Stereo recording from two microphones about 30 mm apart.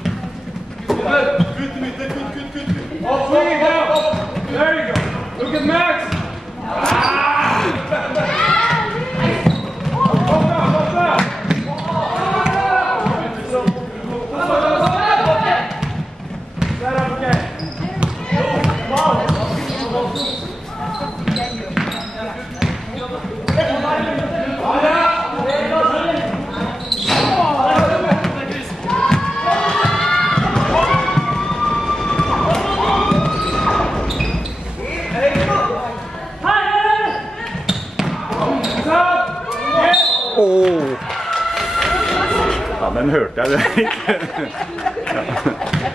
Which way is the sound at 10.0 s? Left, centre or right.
Centre.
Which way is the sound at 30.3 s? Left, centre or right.
Centre.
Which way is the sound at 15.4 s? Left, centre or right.
Centre.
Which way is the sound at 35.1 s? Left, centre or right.
Centre.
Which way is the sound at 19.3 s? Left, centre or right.
Centre.